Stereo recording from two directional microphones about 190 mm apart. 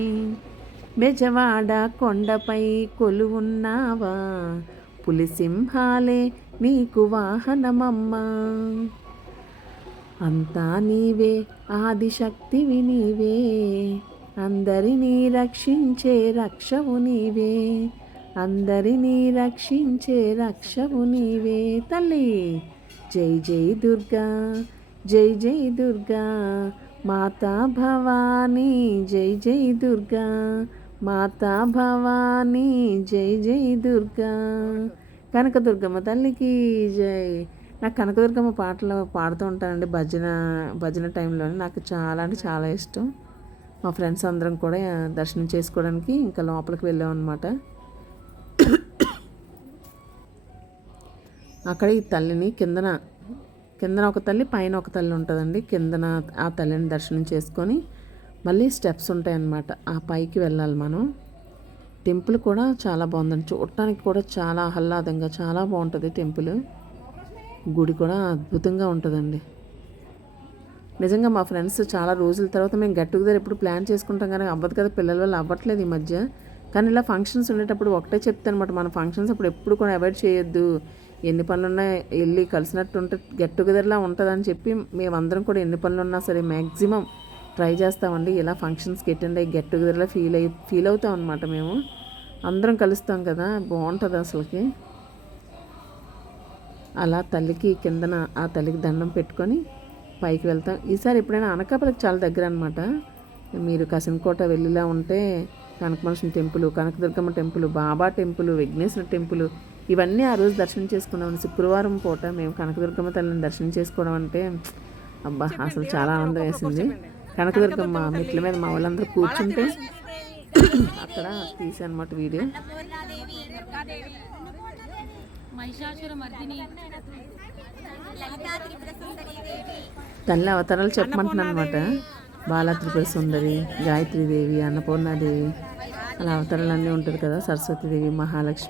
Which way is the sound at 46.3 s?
15° right (ahead or behind).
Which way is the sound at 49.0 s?
20° right (ahead or behind).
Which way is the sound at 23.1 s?
15° right (ahead or behind).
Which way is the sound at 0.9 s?
15° right (ahead or behind).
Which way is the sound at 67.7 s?
15° right (ahead or behind).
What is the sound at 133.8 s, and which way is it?
A woman's voice, 15° right (ahead or behind).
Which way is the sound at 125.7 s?
20° right (ahead or behind).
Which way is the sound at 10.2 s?
10° right (ahead or behind).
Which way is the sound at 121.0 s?
5° right (ahead or behind).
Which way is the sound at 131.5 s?
5° right (ahead or behind).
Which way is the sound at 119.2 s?
Centre (ahead or behind).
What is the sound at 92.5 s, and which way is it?
Speech, 15° right (ahead or behind).